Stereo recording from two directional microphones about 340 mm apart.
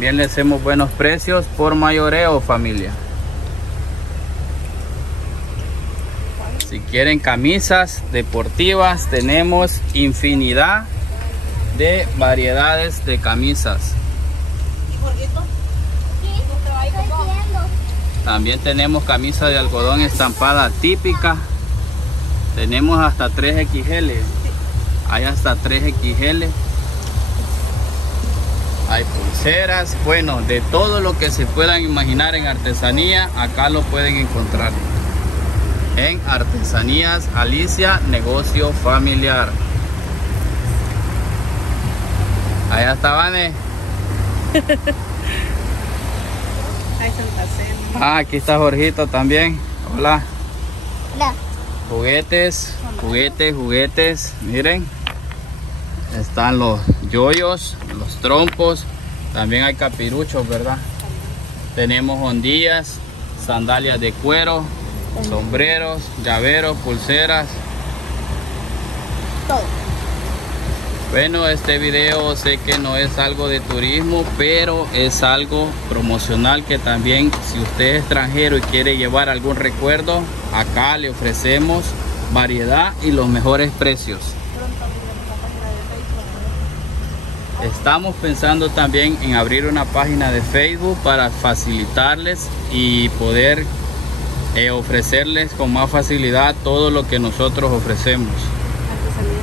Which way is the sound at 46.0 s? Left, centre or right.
Centre.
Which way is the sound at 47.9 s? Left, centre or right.
Centre.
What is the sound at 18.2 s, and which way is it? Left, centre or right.
Speech, centre.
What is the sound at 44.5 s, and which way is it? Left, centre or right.
Speech, left.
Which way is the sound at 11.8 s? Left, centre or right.
Centre.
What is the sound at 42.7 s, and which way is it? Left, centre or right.
Speech, centre.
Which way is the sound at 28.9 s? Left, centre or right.
Centre.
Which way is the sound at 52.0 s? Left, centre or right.
Centre.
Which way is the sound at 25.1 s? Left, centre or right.
Centre.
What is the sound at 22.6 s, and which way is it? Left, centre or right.
Speech, centre.